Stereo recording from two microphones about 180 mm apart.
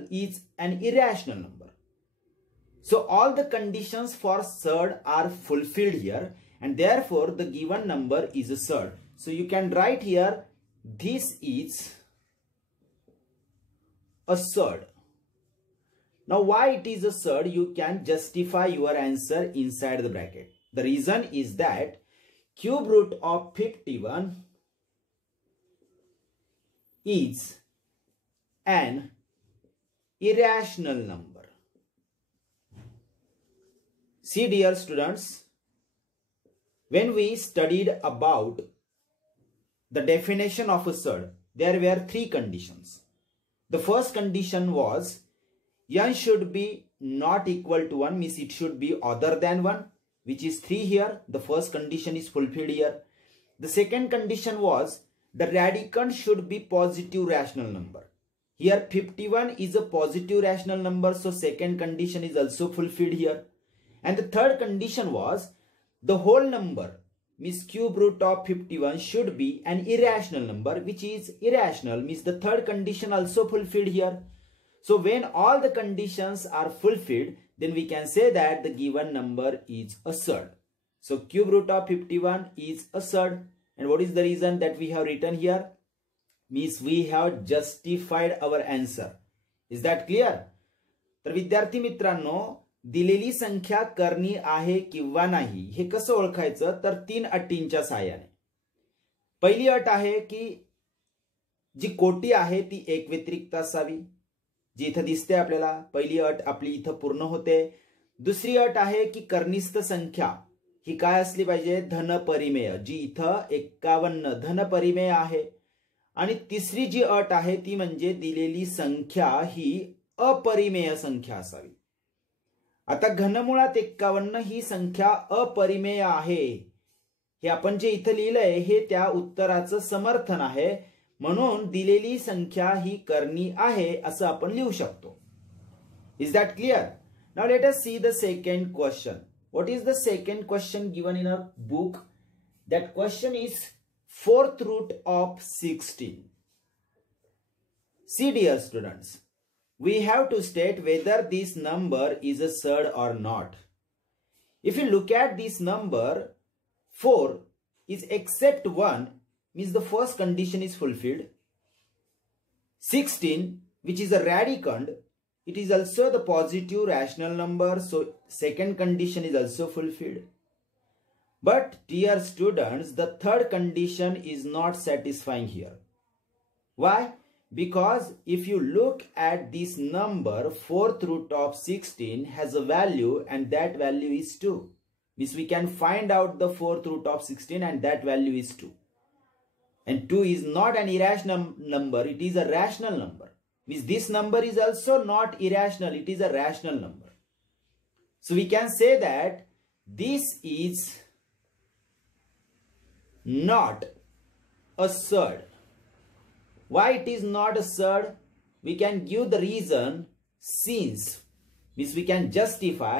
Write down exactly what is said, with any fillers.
is an irrational number. So all the conditions for surd are fulfilled here, and therefore the given number is a surd. So you can write here, this is a surd. Now why it is a surd, you can justify your answer inside the bracket. The reason is that cube root of fifty-one is an irrational number. See dear students, when we studied about the definition of a surd, there were three conditions. The first condition was n should be not equal to one, means it should be other than one, which is three here. The first condition is fulfilled here. The second condition was the radicand should be positive rational number. Here fifty-one is a positive rational number, so second condition is also fulfilled here. And the third condition was the whole number, means cube root of fifty-one, should be an irrational number, which is irrational, means the third condition also fulfilled here. So when all the conditions are fulfilled, then we can say that the given number is a surd. So cube root of fifty-one is a surd. And what is the reason that we have written here? Means we have justified our answer. Is that clear? तर विद्यार्थी मित्रांनो, दिलेली संख्या करणी आहे किंवा नाही हे कसं ओळखायचं, तर तीन अटींच्या सहाय्याने. पहिली अट आहे की जी कोटी आहे ती एक व्यतिरिक्त असावी, जी इथं दिसते आपल्याला. पहिली अट आपली इथं पूर्ण होते. दुसरी अट आहे की कर्निस्थ संख्या ही काय असली पाहिजे, धन परिमेय, जी इथं एक्कावन्न धन परिमेय आहे. आणि तिसरी जी अट आहे ती म्हणजे दिलेली संख्या ही अपरिमेय संख्या असावी. आता घनमुळात एक्कावन्न ही संख्या अपरिमेय आहे हे आपण जे इथं लिहिलंय हे त्या उत्तराचं समर्थन आहे. म्हणून दिलेली संख्या ही करणी आहे असं आपण लिहू शकतो. Is that clear? Now let us see the second question. What is the second question given in our book? That question is fourth root of sixteen. See dear students, we have to state whether this number is a surd or not. If you look at this number, four is except one, means the first condition is fulfilled. sixteen, which is a radicand, it is also the positive rational number, so second condition is also fulfilled. But dear students, the third condition is not satisfying here. Why? Because if you look at this number, fourth root of sixteen has a value and that value is two. Means we can find out the fourth root of sixteen and that value is two. And two is not an irrational number, it is a rational number. Means this number is also not irrational, it is a rational number. So we can say that this is not a surd. Why it is not a surd? We can give the reason since, means we can justify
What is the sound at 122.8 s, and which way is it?
Speech, 45° left (ahead or behind).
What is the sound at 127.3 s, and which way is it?
Speech, 40° left (ahead or behind).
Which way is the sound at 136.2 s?
40° left (ahead or behind).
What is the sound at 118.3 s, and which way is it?
Speech, 50° left (ahead or behind).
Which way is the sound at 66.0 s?
50° left (ahead or behind).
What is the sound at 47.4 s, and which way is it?
Speech, 50° left (ahead or behind).